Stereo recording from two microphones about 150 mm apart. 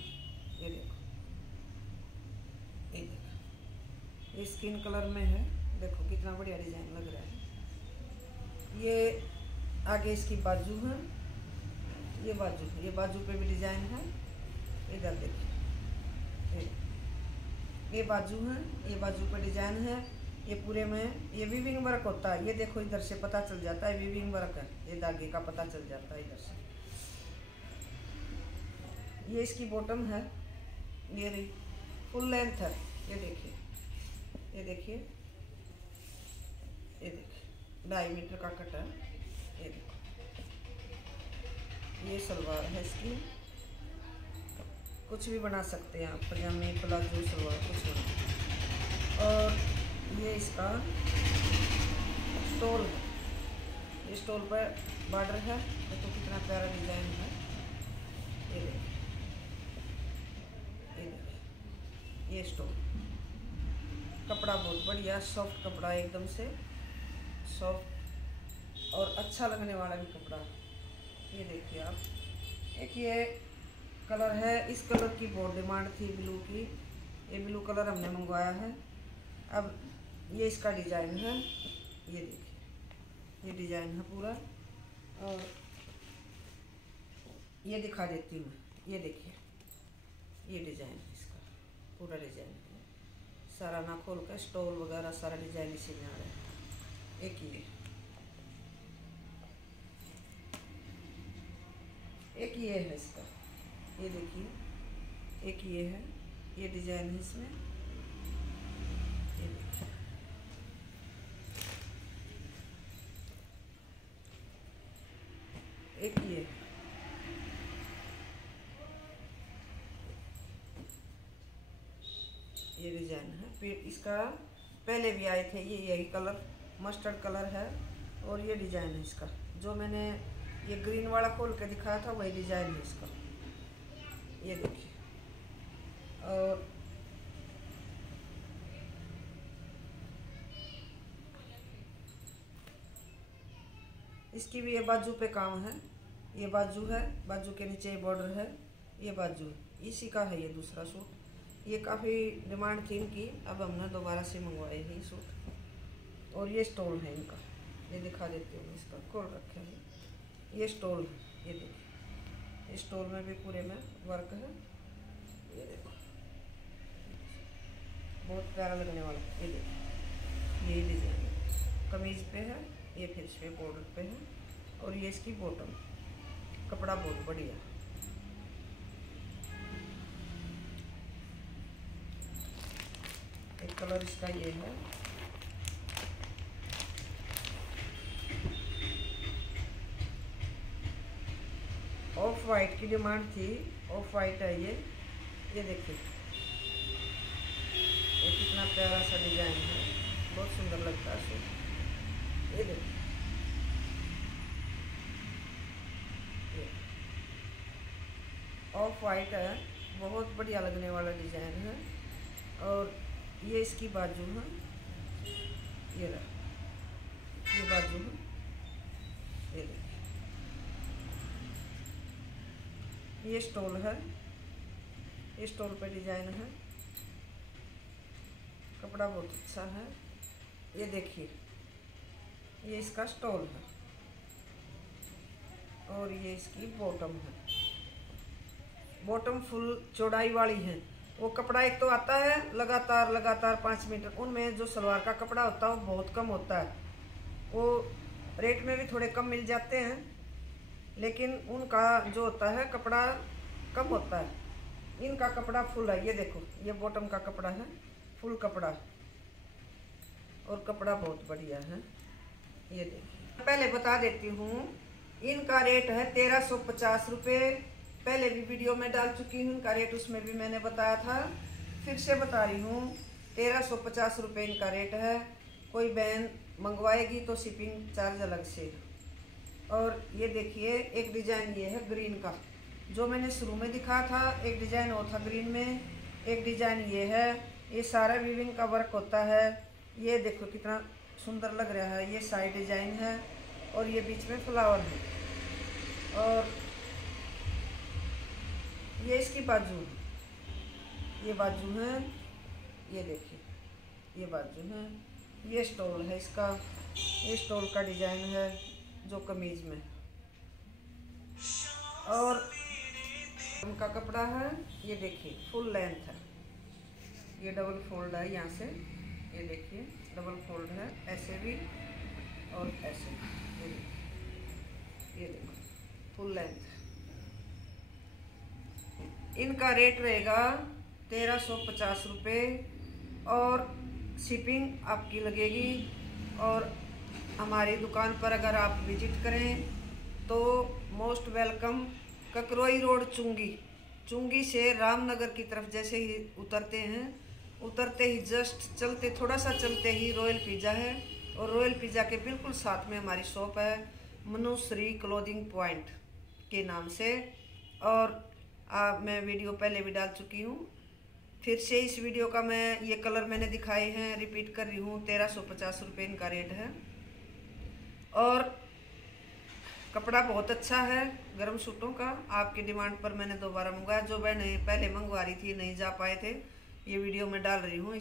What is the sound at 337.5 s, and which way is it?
A woman's voice, 10° right (ahead or behind).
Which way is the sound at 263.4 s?
20° right (ahead or behind).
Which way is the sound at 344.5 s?
5° right (ahead or behind).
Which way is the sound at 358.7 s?
10° right (ahead or behind).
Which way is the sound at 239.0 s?
20° right (ahead or behind).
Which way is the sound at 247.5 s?
10° right (ahead or behind).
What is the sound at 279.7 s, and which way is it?
A woman's voice, 20° right (ahead or behind).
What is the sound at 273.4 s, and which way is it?
Speech, 15° right (ahead or behind).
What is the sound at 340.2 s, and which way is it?
A woman's voice, 10° right (ahead or behind).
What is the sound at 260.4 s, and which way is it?
Speech, 20° right (ahead or behind).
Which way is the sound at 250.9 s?
20° right (ahead or behind).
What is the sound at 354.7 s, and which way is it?
A woman's voice, 5° right (ahead or behind).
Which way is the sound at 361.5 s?
10° right (ahead or behind).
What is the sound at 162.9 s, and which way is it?
Speech, 15° right (ahead or behind).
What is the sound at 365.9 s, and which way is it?
A woman's voice, 5° right (ahead or behind).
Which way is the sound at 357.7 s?
10° right (ahead or behind).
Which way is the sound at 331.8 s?
10° right (ahead or behind).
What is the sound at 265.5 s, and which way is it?
A woman's voice, 20° right (ahead or behind).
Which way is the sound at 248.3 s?
25° right (ahead or behind).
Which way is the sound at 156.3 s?
20° right (ahead or behind).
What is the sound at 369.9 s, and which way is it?
A woman's voice, 5° right (ahead or behind).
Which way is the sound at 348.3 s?
5° right (ahead or behind).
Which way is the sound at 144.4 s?
20° right (ahead or behind).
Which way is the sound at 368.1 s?
10° right (ahead or behind).